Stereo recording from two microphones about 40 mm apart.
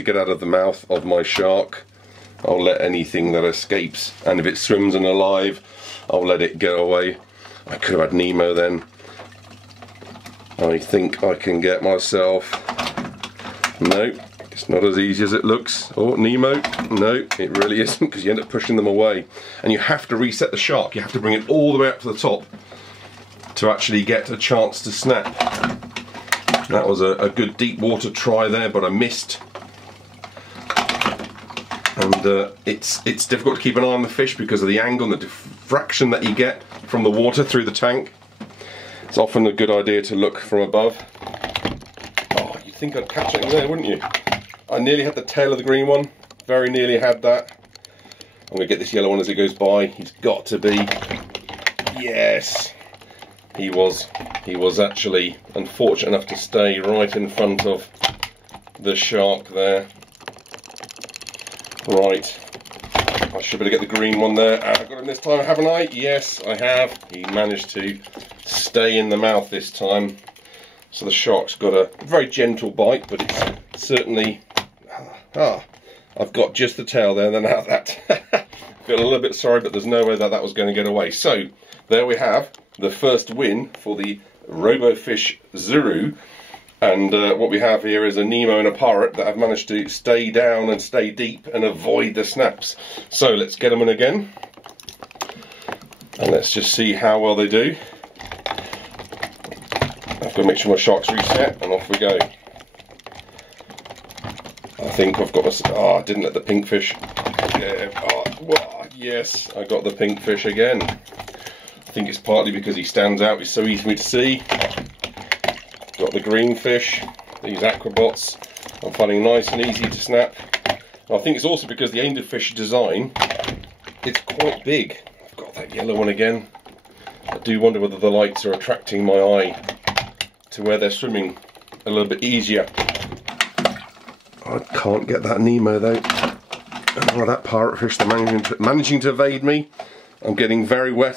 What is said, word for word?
Get out of the mouth of my shark. I'll let anything that escapes, and if it swims and alive, I'll let it get away. I could have had Nemo then. I think I can get myself... No, it's not as easy as it looks. Oh, Nemo. No, it really isn't, because you end up pushing them away. And you have to reset the shark. You have to bring it all the way up to the top to actually get a chance to snap. That was a, a good deep water try there, but I missed. And uh, it's it's difficult to keep an eye on the fish because of the angle and the diffraction that you get from the water through the tank. It's often a good idea to look from above. Oh, you'd think I'd catch it there, wouldn't you? I nearly had the tail of the green one. Very nearly had that. I'm going to get this yellow one as it goes by. He's got to be. Yes. He was. He was actually unfortunate enough to stay right in front of the shark there. Right, I should better get the green one there. I've got him this time, haven't I? Yes, I have. He managed to stay in the mouth this time. So the shark's got a very gentle bite, but it's certainly... Ah, I've got just the tail there, and then out that. I feel a little bit sorry, but there's no way that that was going to get away. So, there we have the first win for the RoboFish Zuru. And uh, what we have here is a Nemo and a Pirate that have managed to stay down and stay deep and avoid the snaps. So let's get them in again. And let's just see how well they do. I've got to make sure my shark's reset, and off we go. I think I've got my... Oh, I didn't let the pink fish... Yeah, oh, oh, yes, I got the pink fish again. I think it's partly because he stands out. It's so easy for me to see. Got the green fish, these aquabots, I'm finding nice and easy to snap. I think it's also because the anglerfish design, it's quite big. I've got that yellow one again. I do wonder whether the lights are attracting my eye to where they're swimming a little bit easier. I can't get that Nemo though. Oh, that parrotfish, they're managing to, managing to evade me. I'm getting very wet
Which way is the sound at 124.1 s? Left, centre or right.
Left.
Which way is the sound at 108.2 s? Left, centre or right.
Left.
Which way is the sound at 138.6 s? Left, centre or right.
Left.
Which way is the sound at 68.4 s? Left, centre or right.
Left.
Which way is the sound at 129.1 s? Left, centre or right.
Left.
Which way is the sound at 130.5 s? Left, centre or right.
Left.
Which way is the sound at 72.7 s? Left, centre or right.
Left.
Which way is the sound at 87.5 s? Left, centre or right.
Left.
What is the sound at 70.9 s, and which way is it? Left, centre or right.
Speech, left.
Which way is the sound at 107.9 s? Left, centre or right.
Left.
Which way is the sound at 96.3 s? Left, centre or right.
Left.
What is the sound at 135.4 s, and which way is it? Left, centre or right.
Speech, left.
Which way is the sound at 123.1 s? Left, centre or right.
Centre.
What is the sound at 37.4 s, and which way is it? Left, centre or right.
Speech, left.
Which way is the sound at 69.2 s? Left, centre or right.
Left.